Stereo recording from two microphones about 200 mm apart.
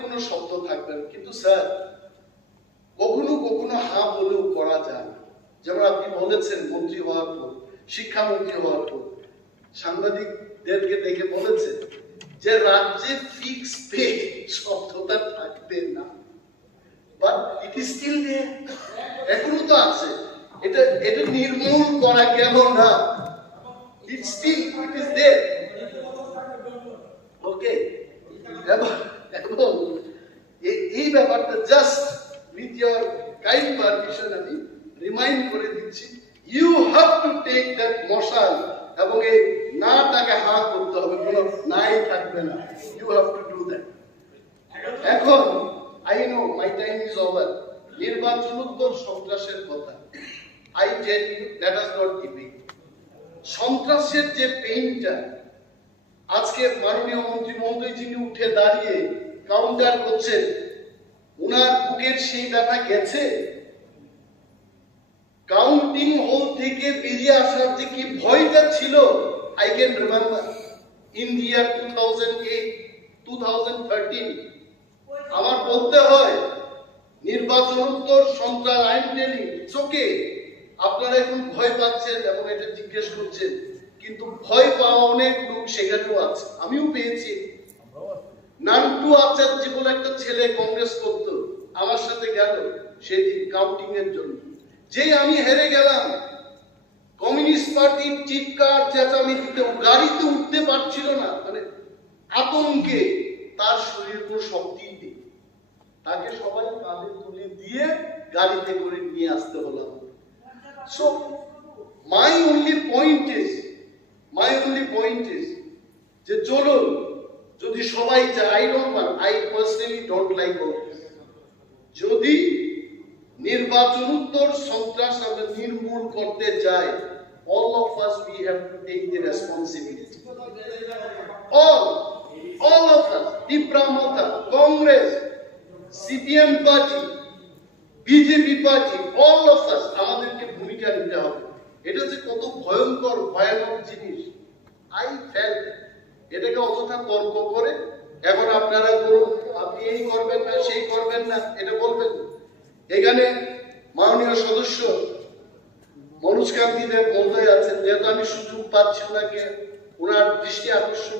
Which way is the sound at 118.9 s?
55° left (ahead or behind).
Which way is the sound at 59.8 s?
Centre (ahead or behind).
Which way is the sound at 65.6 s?
Centre (ahead or behind).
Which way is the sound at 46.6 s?
50° left (ahead or behind).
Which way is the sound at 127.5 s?
55° left (ahead or behind).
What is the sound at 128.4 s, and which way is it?
A man's voice, 55° left (ahead or behind).